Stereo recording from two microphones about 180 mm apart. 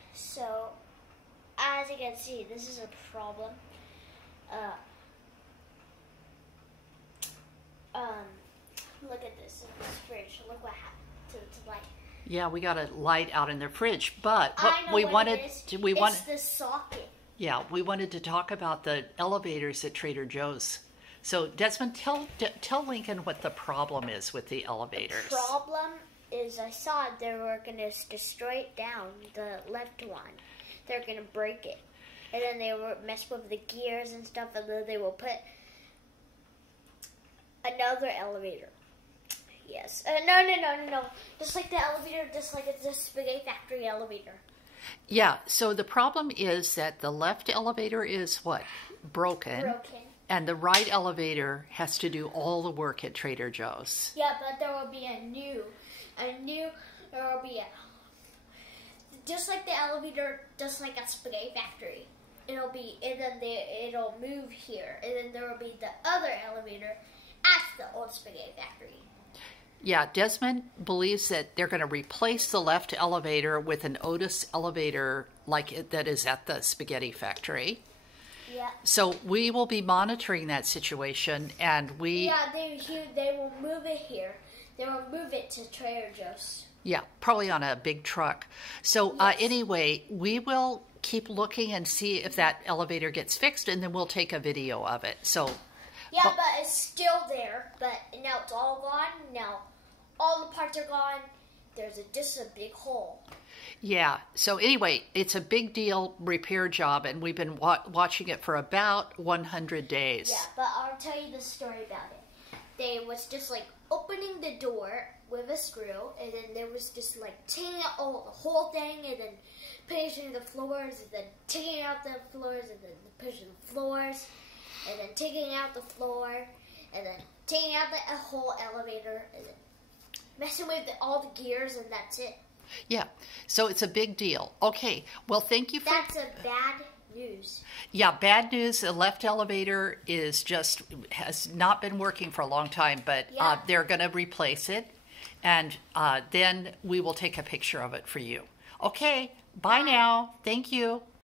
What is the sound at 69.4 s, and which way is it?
A woman's voice, 5° left (ahead or behind).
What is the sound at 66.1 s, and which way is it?
A woman's voice, 90° right.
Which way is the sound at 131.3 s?
10° right (ahead or behind).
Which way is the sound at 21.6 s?
Centre (ahead or behind).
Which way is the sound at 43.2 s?
10° right (ahead or behind).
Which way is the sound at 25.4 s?
15° right (ahead or behind).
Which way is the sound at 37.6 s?
15° right (ahead or behind).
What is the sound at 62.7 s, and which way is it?
A woman's voice, 90° right.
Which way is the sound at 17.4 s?
Centre (ahead or behind).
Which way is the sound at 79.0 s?
Centre (ahead or behind).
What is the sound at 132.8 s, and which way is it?
Speech, 5° left (ahead or behind).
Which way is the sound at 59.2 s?
10° right (ahead or behind).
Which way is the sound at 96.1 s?
15° right (ahead or behind).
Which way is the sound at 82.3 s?
15° right (ahead or behind).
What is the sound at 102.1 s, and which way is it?
A child's voice, 15° right (ahead or behind).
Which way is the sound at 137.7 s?
5° left (ahead or behind).